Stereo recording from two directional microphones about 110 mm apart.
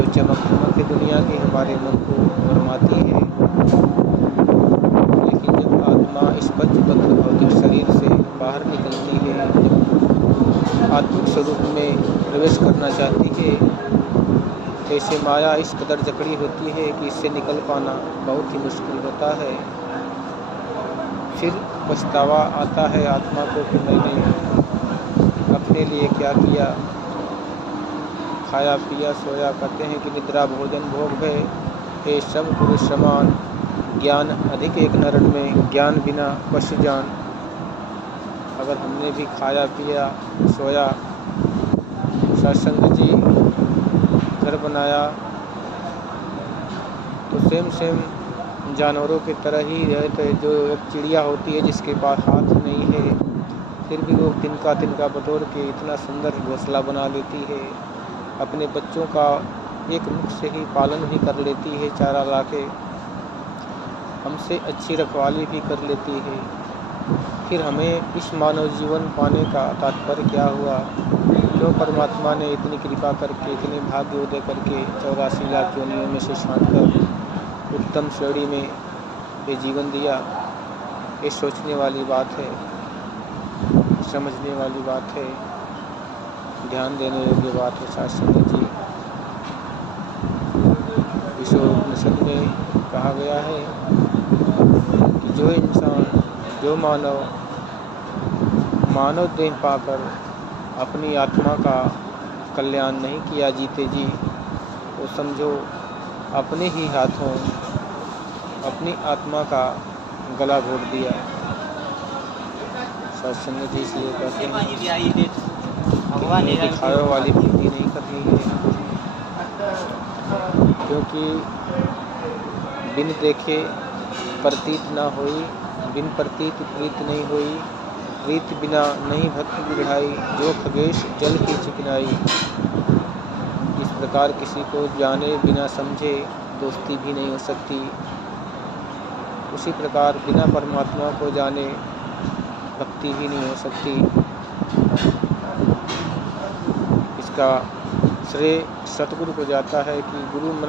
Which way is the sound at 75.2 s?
30° left (ahead or behind).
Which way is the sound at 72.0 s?
30° left (ahead or behind).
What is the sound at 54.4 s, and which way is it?
Speech, 30° left (ahead or behind).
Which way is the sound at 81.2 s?
30° left (ahead or behind).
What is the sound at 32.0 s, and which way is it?
Speech, 30° left (ahead or behind).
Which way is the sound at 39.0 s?
30° left (ahead or behind).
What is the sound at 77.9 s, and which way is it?
Speech, 30° left (ahead or behind).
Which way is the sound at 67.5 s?
30° left (ahead or behind).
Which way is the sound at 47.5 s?
30° left (ahead or behind).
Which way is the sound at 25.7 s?
30° left (ahead or behind).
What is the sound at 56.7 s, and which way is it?
Speech, 30° left (ahead or behind).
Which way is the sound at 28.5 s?
30° left (ahead or behind).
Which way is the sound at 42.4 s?
30° left (ahead or behind).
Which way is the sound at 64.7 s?
30° left (ahead or behind).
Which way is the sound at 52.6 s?
30° left (ahead or behind).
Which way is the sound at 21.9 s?
30° left (ahead or behind).